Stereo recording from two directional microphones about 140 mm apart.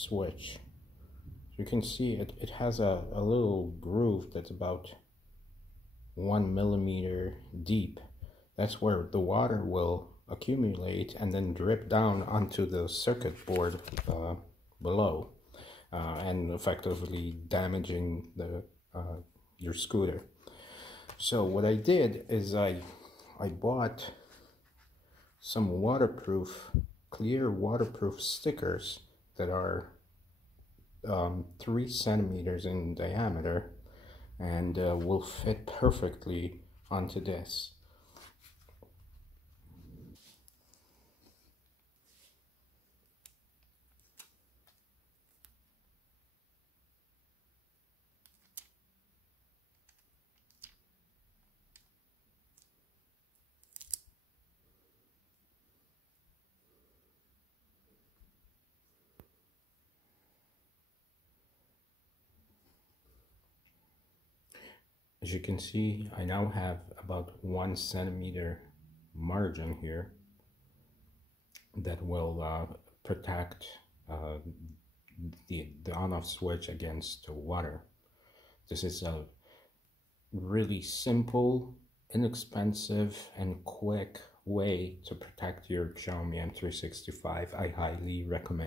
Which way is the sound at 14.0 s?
40° left (ahead or behind).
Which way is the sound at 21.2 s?
35° left (ahead or behind).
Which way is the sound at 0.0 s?
40° left (ahead or behind).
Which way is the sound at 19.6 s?
30° left (ahead or behind).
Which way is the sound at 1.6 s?
35° left (ahead or behind).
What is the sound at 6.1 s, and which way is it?
Speech, 35° left (ahead or behind).